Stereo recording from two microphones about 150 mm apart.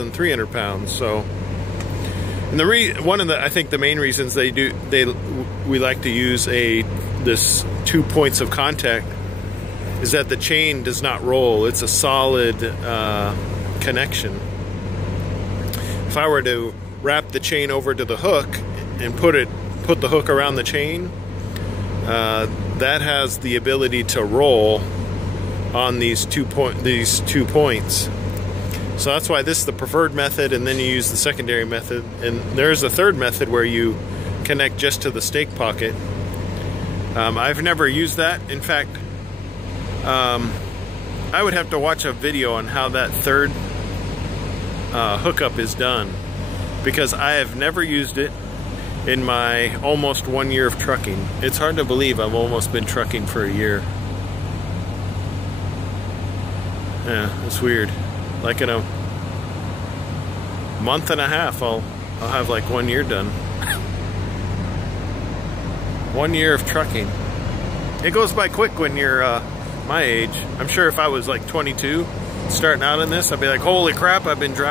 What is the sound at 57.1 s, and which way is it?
Speech, 5° right (ahead or behind).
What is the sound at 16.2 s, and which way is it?
Speech, 5° right (ahead or behind).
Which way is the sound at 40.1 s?
5° right (ahead or behind).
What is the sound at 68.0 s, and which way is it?
Speech, 15° right (ahead or behind).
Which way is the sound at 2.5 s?
10° right (ahead or behind).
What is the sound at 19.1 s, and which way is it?
Speech, 5° right (ahead or behind).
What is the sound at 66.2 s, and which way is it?
Speech, 10° right (ahead or behind).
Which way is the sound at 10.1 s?
10° right (ahead or behind).